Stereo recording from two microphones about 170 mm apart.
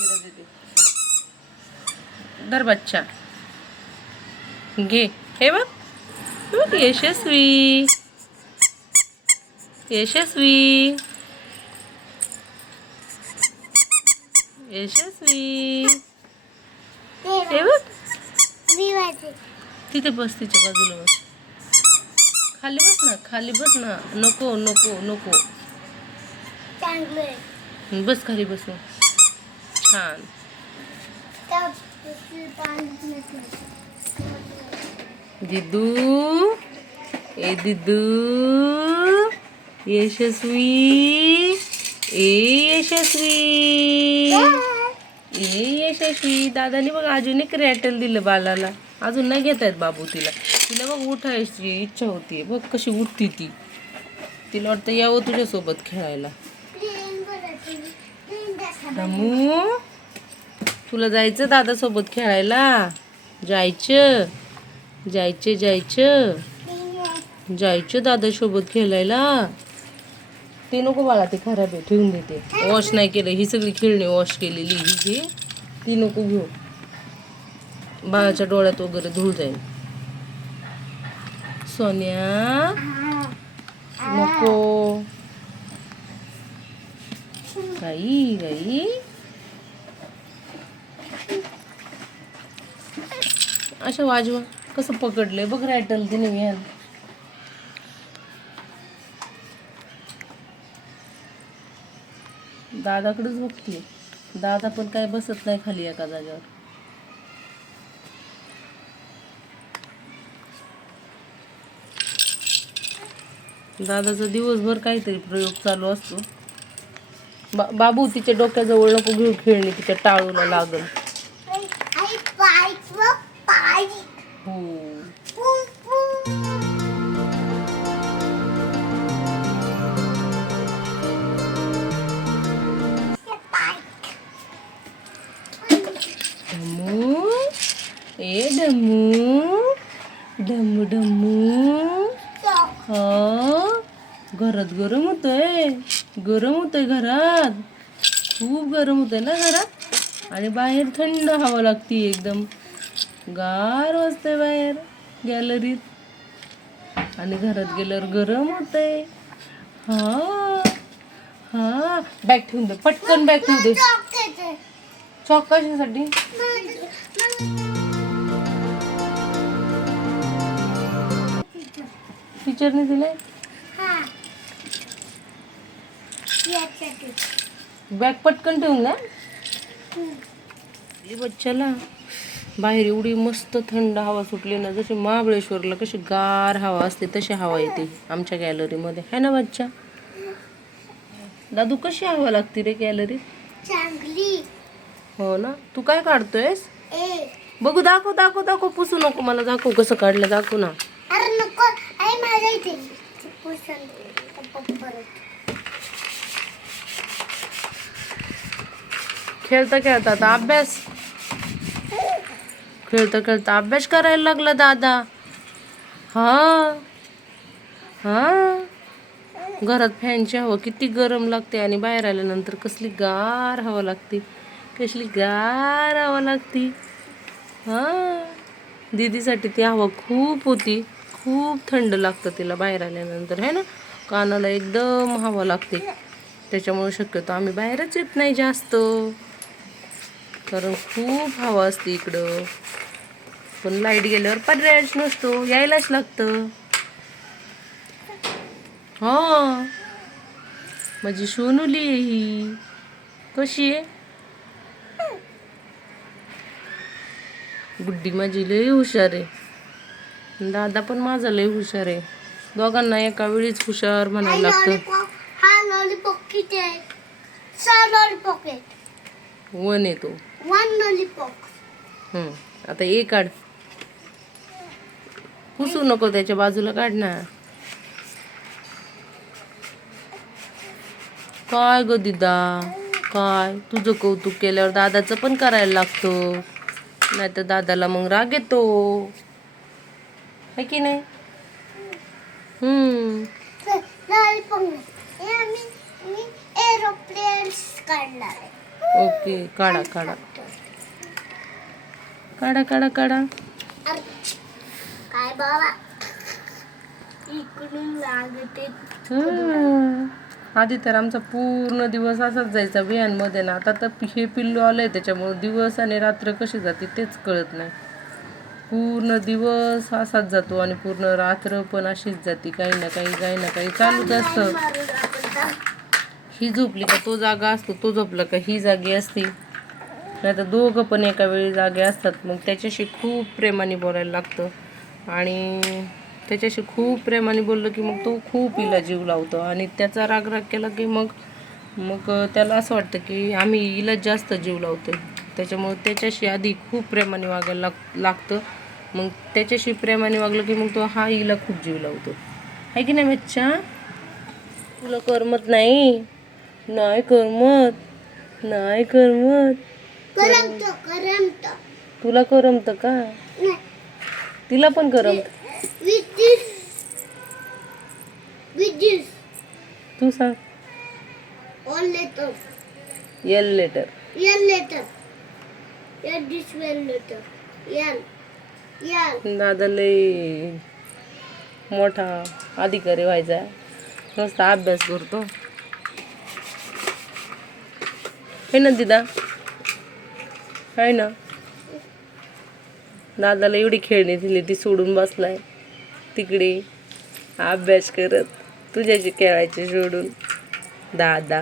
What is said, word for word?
दर बच्चा घे, हे बघ बघ, यशस्वी यशस्वी यशस्वी, हे बघ तिथे बस, तिच्या बाजूला बस, खाली बस ना, खाली बस ना, नको नको नको, बस खाली बस ना, छान. दिदू ए दिदू यशस्वी ए यशस्वी ए यशस्वी. दादाने बघ अजून एक रॅटल दिलं बालाला, अजून नाही घेत आहेत बाबू तिला. तिला बघ उठायची इच्छा होती, बघ कशी उठती ती. तिला वाटतं यावं तुझ्यासोबत खेळायला. रामू तुला जायचं दादासोबत खेळायला? जायचं जायचं जायचं जायचं दादासोबत खेळायला. ते नको बाळा, ते खराब आहे, ठेवून देते. वॉश नाही केलं, ही सगळी खेळणी वॉश केलेली ही घे, ती नको घेऊ, बाळाच्या डोळ्यात वगैरे धूळ जाईल. सोन्या नको, गाई गाई अशा वाजवा. कसं पकडलंय बघ रॅटल तिने व्यान. दादाकडेच बघते, दादा पण काय बसत नाही खाली एका जागेवर. दादाचा दिवसभर काहीतरी प्रयोग चालू असतो. बा बाबू तिच्या डोक्याजवळ नको घेऊ खेळणी, तिच्या टाळूला लागल. ढमू ए ढमू ढमू ढमू. हा घरात गरम होतंय, गरम होतंय घरात, खूप गरम होतंय ना घरात. आणि बाहेर थंड हवा लागते, एकदम गार वाजतंय बाहेर गॅलरीत, आणि घरात गेल्यावर गरम होतंय. हा हा बॅग ठेवून दे, पटकन बॅग ठेवून दे. चॉक कशासाठी? टीचरने दिले. बॅग पटकन ठेवून द्या. बच्चाला बाहेर एवढी मस्त थंड हवा सुटली ना, जशी महाबळेश्वरला कशी गार हवा असते तशी हवा येते आमच्या गॅलरीमध्ये, है ना बच्चा? दादू कशी हवा लागते रे गॅलरीत? चांगली. हो ना. तू काय काढतोयस? बघू, दाखव दाखव दाखव, पुसू नको मला, दाखव कसं काढलं, दाखव ना. अरे नको, आई माझ्या इथे पुसून खेळता खेळता आता अभ्यास, खेळता खेळता अभ्यास करायला लागला दादा. हा हां, घरात फॅनची हवा किती गरम लागते आणि बाहेर आल्यानंतर कसली गार हवा लागते, कसली गार हवा लागते. हां, दीदीसाठी ती हवा खूप होती, खूप थंड लागतं तिला बाहेर आल्यानंतर है ना. कानाला एकदम हवा लागते, त्याच्यामुळे शक्यतो आम्ही बाहेरच येत नाही जास्त, कारण खूप हवा असते इकडं. पण लाईट गेल्यावर पर्यायच नसतो, यायलाच लागतं. हां, माझी सोनुली आहे ही. कशी आहे गुड्डी माझी, लई हुशार आहे. दादा पण माझा लई हुशार आहे. दोघांना एका वेळीच हुशार म्हणायला लागतं. वन येतो हम्म आता एक काढ, पुसू नको, त्याच्या बाजूला काढ ना. काय ग दिदा, काय तुझं कौतुक केल्यावर दादाचं पण करायला लागतं, नाही तर दादाला मग राग येतो, है की नाही. हम्म ओके, काढा काढा काढा काढा काढा. काय बाबा इकडून लागते. आधी तर आमचा पूर्ण दिवस असाच जायचा बियांमध्ये ना. आता तर हे पिल्लू आलंय त्याच्यामुळे दिवस आणि रात्र कशी जाते तेच कळत नाही. पूर्ण दिवस असाच जातो आणि पूर्ण रात्र पण अशीच जाते, काही ना काही काही ना काही चालूच असतं. ही झोपली का तो जागा असतो, तो झोपला का ही जागी असते, नाही तर दोघं पण एका वेळी जागे असतात. मग त्याच्याशी खूप प्रेमाने बोलायला लागतं आणि त्याच्याशी खूप प्रेमाने बोललं की मग तो खूप हिला जीव लावतो आणि त्याचा राग राग केला की मग मग त्याला असं वाटतं की आम्ही हिला जास्त जीव लावतो. त्याच्यामुळे त्याच्याशी आधी खूप प्रेमाने वागायला लाग लागतं मग त्याच्याशी प्रेमाने वागलं की मग तो हा हिला खूप जीव लावतो, आहे की नाही बच्चा. तुला करमत नाही, नाही करमत, नाही करमत, तुला करमत का, तिला पण करमत. तू सांग. All letter. L letter. L letter. Yeah, this one letter. L. L. दादा लय मोठा अधिकारी व्हायचा, मस्त अभ्यास करतो, है ना दिदा, है ना. दादाला एवढी खेळणी दिली, ती सोडून बसलाय तिकडे अभ्यास करत, तुझ्याशी खेळायचे सोडून. दादा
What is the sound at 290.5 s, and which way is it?
Speech, 10° left (ahead or behind).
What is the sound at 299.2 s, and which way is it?
Speech, 15° right (ahead or behind).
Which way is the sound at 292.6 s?
5° right (ahead or behind).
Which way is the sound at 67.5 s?
5° left (ahead or behind).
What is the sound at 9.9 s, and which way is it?
Speech, centre (ahead or behind).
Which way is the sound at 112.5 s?
40° left (ahead or behind).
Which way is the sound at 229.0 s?
15° left (ahead or behind).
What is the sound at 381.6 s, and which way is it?
Speech, 15° right (ahead or behind).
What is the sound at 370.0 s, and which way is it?
Speech, 20° right (ahead or behind).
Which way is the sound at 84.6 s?
20° right (ahead or behind).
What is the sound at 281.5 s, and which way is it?
Speech, centre (ahead or behind).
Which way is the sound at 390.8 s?
10° right (ahead or behind).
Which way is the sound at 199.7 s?
10° left (ahead or behind).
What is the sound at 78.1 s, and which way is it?
Speech, 5° right (ahead or behind).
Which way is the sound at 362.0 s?
20° right (ahead or behind).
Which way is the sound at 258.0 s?
Centre (ahead or behind).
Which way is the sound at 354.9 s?
5° right (ahead or behind).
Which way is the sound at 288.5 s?
15° left (ahead or behind).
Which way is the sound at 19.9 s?
5° left (ahead or behind).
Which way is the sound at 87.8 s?
10° right (ahead or behind).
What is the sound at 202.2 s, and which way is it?
A child's voice, 10° left (ahead or behind).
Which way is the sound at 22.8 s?
15° right (ahead or behind).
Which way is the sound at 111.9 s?
25° left (ahead or behind).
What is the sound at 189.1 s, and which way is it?
A woman's voice, centre (ahead or behind).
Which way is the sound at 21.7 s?
20° right (ahead or behind).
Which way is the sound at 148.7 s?
10° right (ahead or behind).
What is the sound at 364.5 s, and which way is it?
Speech, 20° right (ahead or behind).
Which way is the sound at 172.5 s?
25° right (ahead or behind).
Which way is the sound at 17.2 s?
15° right (ahead or behind).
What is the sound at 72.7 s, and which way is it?
Speech, centre (ahead or behind).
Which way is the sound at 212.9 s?
5° left (ahead or behind).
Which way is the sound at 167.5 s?
Centre (ahead or behind).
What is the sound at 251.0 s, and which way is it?
Speech, centre (ahead or behind).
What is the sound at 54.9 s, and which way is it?
Speech, 35° left (ahead or behind).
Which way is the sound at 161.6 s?
10° right (ahead or behind).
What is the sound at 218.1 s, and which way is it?
Speech, centre (ahead or behind).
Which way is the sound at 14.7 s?
Centre (ahead or behind).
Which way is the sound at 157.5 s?
5° right (ahead or behind).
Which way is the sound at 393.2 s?
10° right (ahead or behind).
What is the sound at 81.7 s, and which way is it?
Speech, centre (ahead or behind).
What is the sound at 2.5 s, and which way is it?
Speech, 5° right (ahead or behind).